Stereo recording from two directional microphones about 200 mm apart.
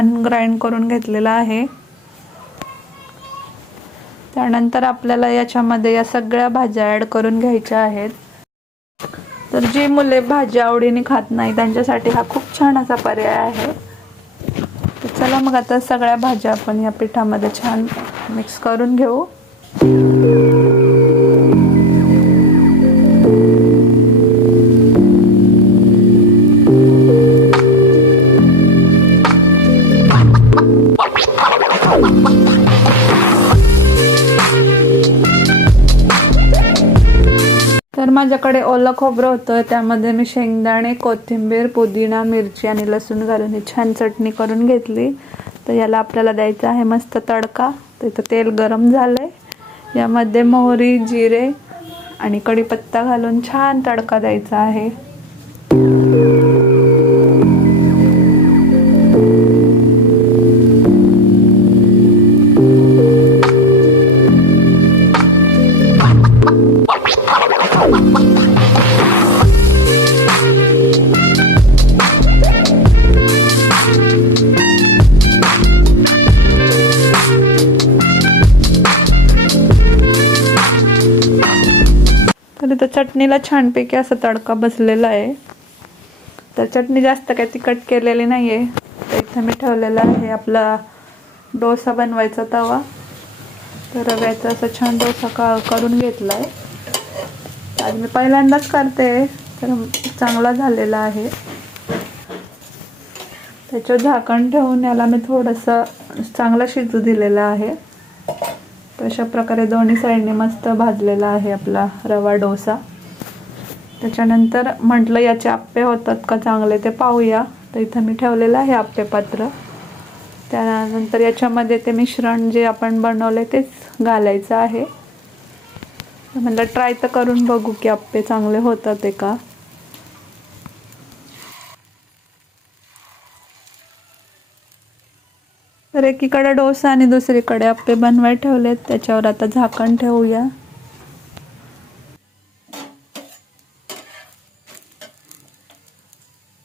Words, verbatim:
Grind करून घेतलेला आहे। त्यानंतर आपल्याला याच्यामध्ये या सगळ्या भाज्या ऍड करून घ्यायच्या आहेत। तर जी मुले भाजी आवडीने खात नाही त्यांच्यासाठी हा खूप छान असा पर्याय आहे। तर चला मग आता सगळ्या भाज्या आपण या पिठामध्ये छान मिक्स करून घेऊ। तर माझ्याकडे ओलं खोबरं होतं, त्यामध्ये मी शेंगदाणे, कोथिंबीर, पुदिना, मिरची आणि लसूण घालून छान चटणी करून घेतली। तर याला आपल्याला द्यायचा आहे मस्त तडका। तर इथं तेल गरम झालंय, यामध्ये मोहरी, जिरे आणि कढीपत्ता घालून छान तडका द्यायचा आहे। तर चटणीला छानपैकी असा तडका बसलेला आहे। तर चटणी जास्त काही तिखट केलेली नाहीये। तर इथे मी ठेवलेला आहे आपला डोसा बनवायचा तवा। तर रव्याचा असा छान डोसा का करून घेतलाय। आज मी पहिल्यांदाच करते, तर चांगला झालेला आहे। त्याच्यावर झाकण ठेवून याला मी थोडंसं चांगला शिजू दिलेला आहे। अशा प्रकारे दोन्ही साईडने मस्त भाजलेला आहे आपला रवा डोसा। त्याच्यानंतर म्हटलं याचे आप्पे होतात का चांगले ते पाहूया। तर इथं मी ठेवलेलं आहे आप्पे पात्र। त्यानंतर याच्यामध्ये ते मिश्रण जे आपण बनवले तेच घालायचं आहे। म्हटलं ट्राय तर करून बघू की आप्पे चांगले होतात ते का। तर एकीकडे डोसा आणि दुसरीकडे आप्पे बनवाय ठेवलेत। त्याच्यावर आता झाकण ठेवूया।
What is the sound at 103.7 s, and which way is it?
Speech, 15° right (ahead or behind).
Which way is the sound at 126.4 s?
Centre (ahead or behind).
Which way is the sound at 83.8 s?
5° right (ahead or behind).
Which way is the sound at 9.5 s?
5° left (ahead or behind).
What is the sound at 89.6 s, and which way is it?
A woman's voice, 10° left (ahead or behind).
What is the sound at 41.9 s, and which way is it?
Speech, 20° right (ahead or behind).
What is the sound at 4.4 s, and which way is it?
A man's voice, centre (ahead or behind).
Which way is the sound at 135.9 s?
5° left (ahead or behind).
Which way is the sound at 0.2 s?
Centre (ahead or behind).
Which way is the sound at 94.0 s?
5° left (ahead or behind).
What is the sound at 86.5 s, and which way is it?
Speech, 15° left (ahead or behind).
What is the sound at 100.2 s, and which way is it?
Speech, 10° right (ahead or behind).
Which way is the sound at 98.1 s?
15° right (ahead or behind).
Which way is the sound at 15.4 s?
Centre (ahead or behind).